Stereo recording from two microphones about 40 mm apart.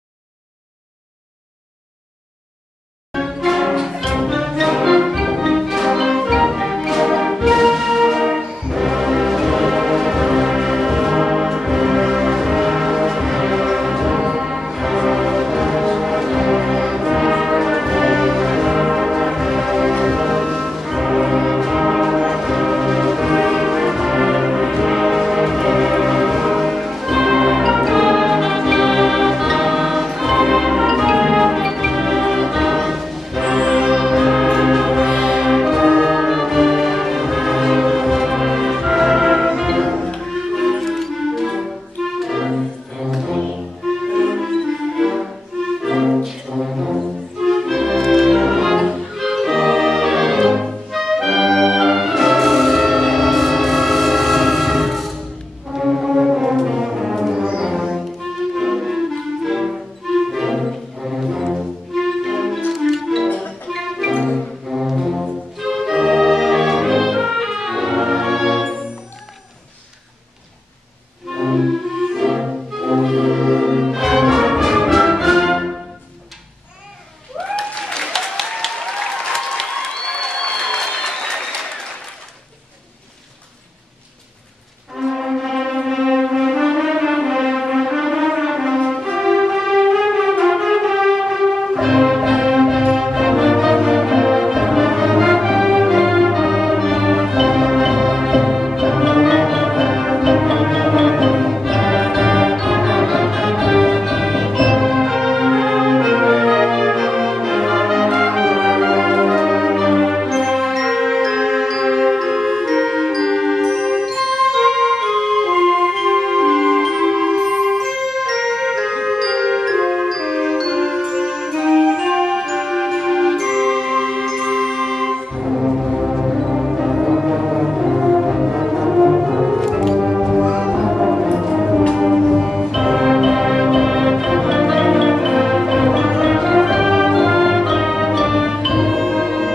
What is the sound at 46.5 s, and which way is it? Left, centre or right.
Music, centre.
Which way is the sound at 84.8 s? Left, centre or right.
Centre.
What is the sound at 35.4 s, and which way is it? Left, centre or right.
Music, centre.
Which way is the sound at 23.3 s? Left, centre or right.
Centre.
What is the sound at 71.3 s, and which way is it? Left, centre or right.
Music, centre.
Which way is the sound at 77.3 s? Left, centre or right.
Centre.